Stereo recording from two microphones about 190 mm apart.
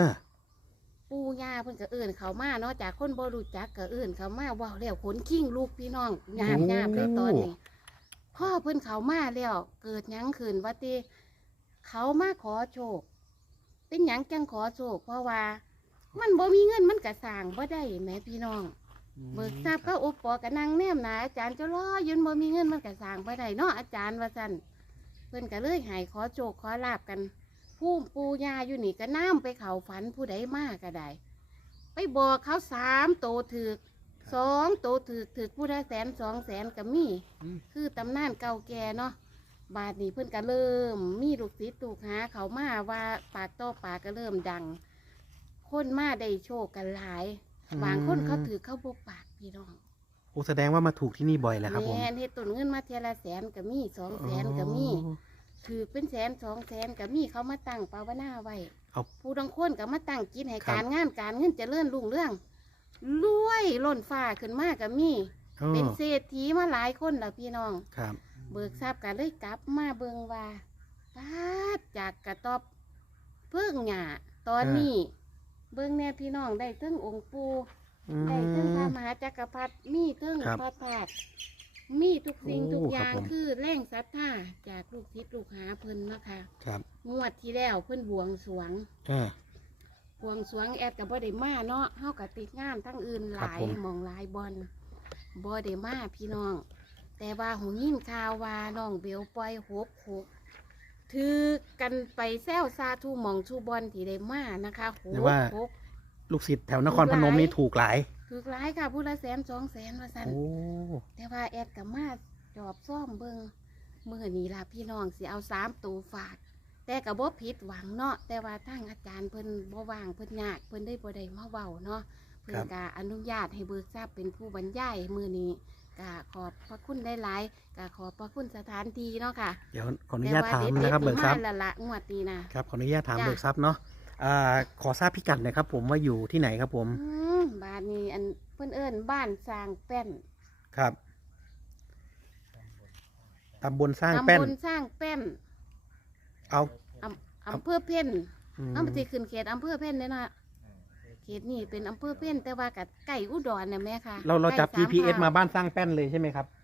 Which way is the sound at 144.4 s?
Centre (ahead or behind).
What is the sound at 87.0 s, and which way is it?
A child's voice, 60° right (ahead or behind).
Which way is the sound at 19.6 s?
5° left (ahead or behind).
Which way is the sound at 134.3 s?
15° right (ahead or behind).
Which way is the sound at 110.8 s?
20° right (ahead or behind).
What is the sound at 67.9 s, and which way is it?
A child's voice, 20° right (ahead or behind).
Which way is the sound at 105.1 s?
20° right (ahead or behind).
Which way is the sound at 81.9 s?
50° right (ahead or behind).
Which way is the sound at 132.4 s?
15° right (ahead or behind).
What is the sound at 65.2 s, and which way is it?
Insect, 25° right (ahead or behind).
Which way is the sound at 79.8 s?
20° right (ahead or behind).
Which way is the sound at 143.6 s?
15° right (ahead or behind).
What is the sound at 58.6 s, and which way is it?
Speech, 25° right (ahead or behind).